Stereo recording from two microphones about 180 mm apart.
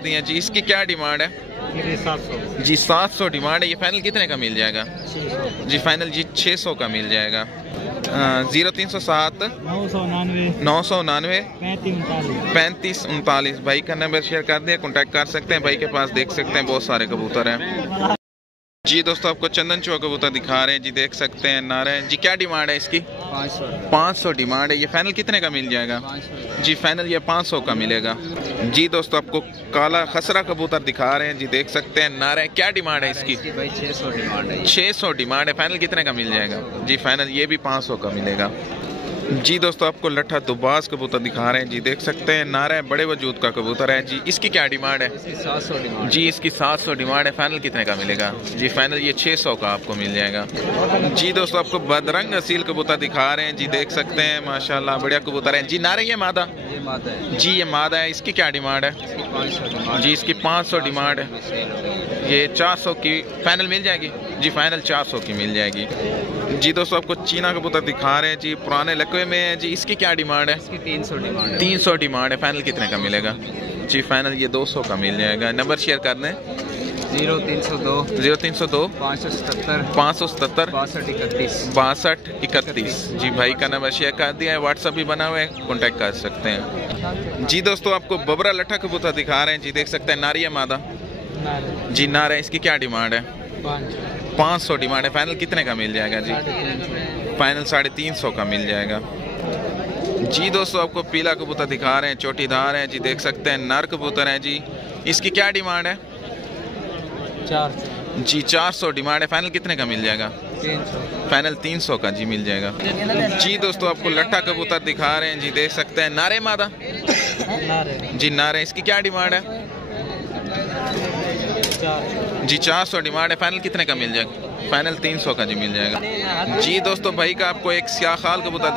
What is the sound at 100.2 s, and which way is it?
Speech, centre (ahead or behind).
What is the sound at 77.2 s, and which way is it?
Speech, 20° right (ahead or behind).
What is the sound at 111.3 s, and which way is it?
Speech, centre (ahead or behind).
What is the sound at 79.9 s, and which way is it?
A man's voice, 5° right (ahead or behind).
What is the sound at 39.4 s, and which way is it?
A man's voice, 5° left (ahead or behind).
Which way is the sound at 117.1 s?
40° left (ahead or behind).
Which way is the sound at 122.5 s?
Centre (ahead or behind).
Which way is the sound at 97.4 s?
5° left (ahead or behind).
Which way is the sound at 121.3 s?
45° left (ahead or behind).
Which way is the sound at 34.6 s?
5° right (ahead or behind).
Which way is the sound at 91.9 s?
5° right (ahead or behind).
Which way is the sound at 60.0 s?
10° right (ahead or behind).